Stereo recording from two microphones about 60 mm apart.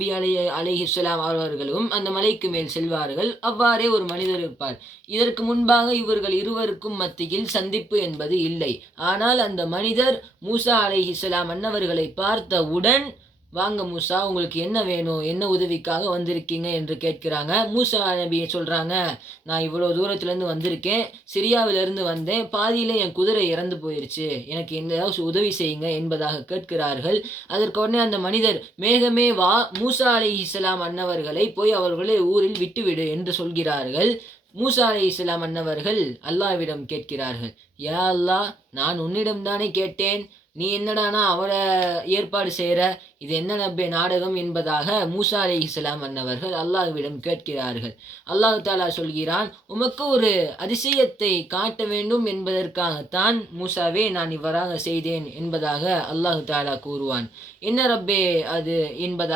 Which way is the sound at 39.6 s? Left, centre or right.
Left.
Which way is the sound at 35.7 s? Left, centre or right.
Left.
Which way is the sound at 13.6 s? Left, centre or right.
Left.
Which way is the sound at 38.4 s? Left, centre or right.
Left.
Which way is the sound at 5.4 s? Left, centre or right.
Centre.